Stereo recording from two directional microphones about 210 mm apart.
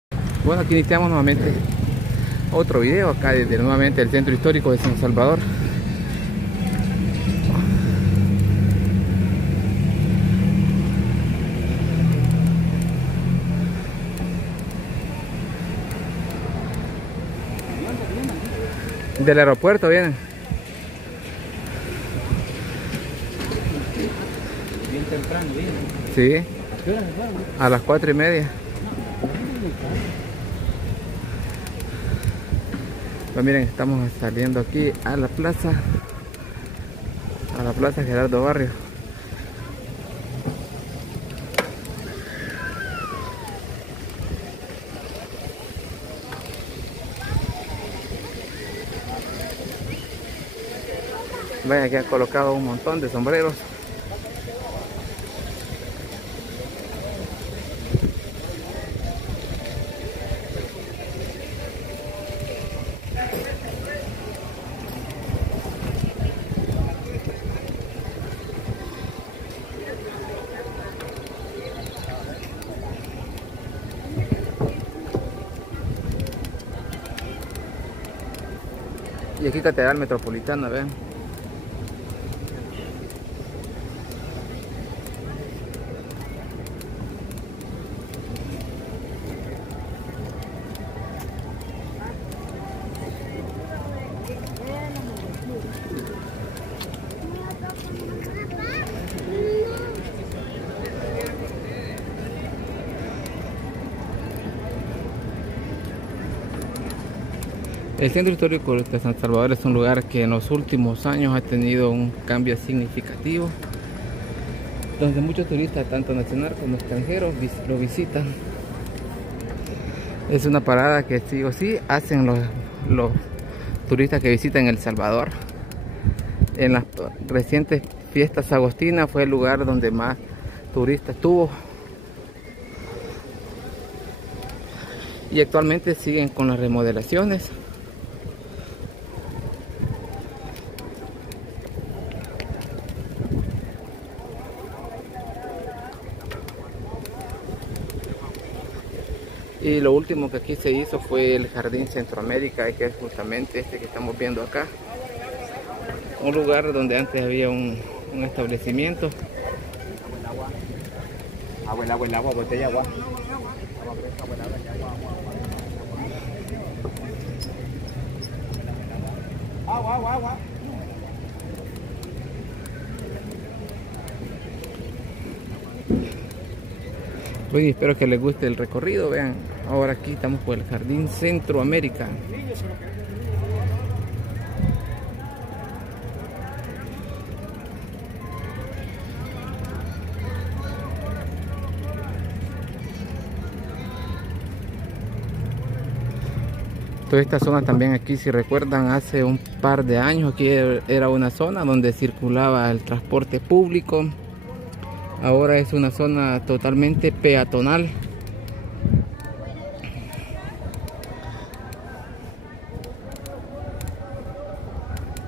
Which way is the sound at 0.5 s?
20° right (ahead or behind).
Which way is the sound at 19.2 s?
10° right (ahead or behind).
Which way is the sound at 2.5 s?
15° right (ahead or behind).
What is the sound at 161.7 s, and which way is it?
Speech, 25° left (ahead or behind).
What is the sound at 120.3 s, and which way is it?
Speech, 25° right (ahead or behind).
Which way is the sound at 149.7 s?
25° right (ahead or behind).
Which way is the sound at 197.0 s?
20° right (ahead or behind).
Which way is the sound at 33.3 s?
15° right (ahead or behind).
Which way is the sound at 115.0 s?
35° right (ahead or behind).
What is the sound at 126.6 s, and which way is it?
Speech, 10° right (ahead or behind).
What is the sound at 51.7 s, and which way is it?
Speech, 15° right (ahead or behind).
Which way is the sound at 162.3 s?
45° left (ahead or behind).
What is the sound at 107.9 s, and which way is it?
Speech, 35° right (ahead or behind).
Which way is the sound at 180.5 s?
30° right (ahead or behind).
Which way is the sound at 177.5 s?
40° right (ahead or behind).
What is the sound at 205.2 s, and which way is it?
Speech, 45° right (ahead or behind).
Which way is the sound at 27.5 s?
15° right (ahead or behind).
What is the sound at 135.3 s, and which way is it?
Speech, 20° right (ahead or behind).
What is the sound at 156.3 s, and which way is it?
Speech, 35° right (ahead or behind).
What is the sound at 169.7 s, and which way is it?
Speech, 30° left (ahead or behind).